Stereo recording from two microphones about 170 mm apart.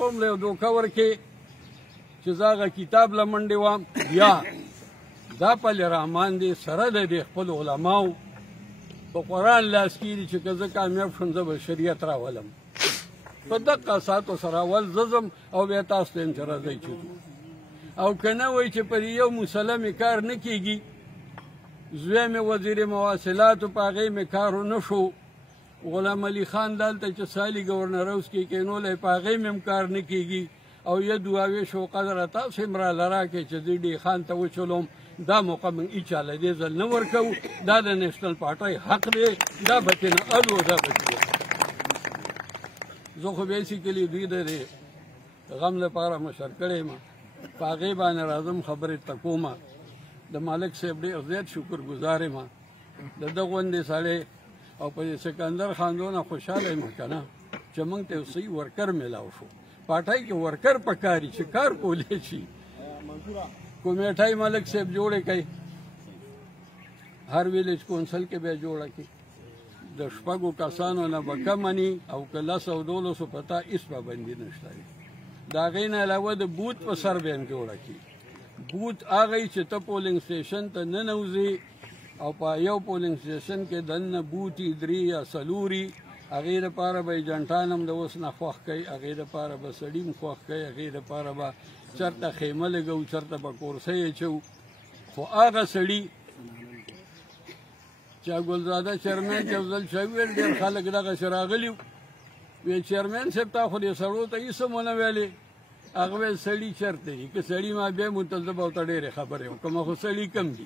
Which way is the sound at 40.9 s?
50° left (ahead or behind).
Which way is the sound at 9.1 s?
Centre (ahead or behind).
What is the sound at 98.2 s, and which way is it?
A man's voice, 5° right (ahead or behind).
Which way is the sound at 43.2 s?
Centre (ahead or behind).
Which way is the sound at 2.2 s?
5° right (ahead or behind).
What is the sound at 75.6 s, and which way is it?
A man's voice, centre (ahead or behind).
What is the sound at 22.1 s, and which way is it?
Speech, 5° right (ahead or behind).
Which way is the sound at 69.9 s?
Centre (ahead or behind).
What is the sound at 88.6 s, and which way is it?
A man's voice, centre (ahead or behind).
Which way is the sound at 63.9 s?
Centre (ahead or behind).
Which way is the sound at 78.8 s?
Centre (ahead or behind).